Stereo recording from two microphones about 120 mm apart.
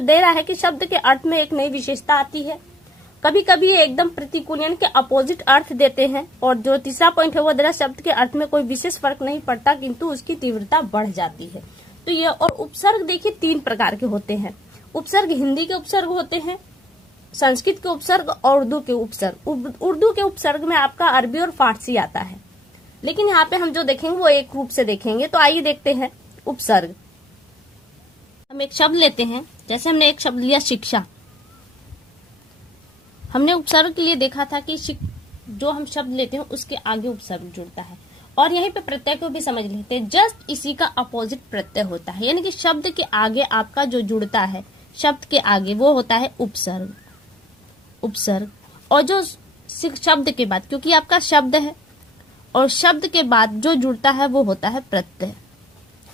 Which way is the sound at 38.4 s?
40° left (ahead or behind).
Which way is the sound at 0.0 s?
20° left (ahead or behind).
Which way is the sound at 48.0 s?
45° left (ahead or behind).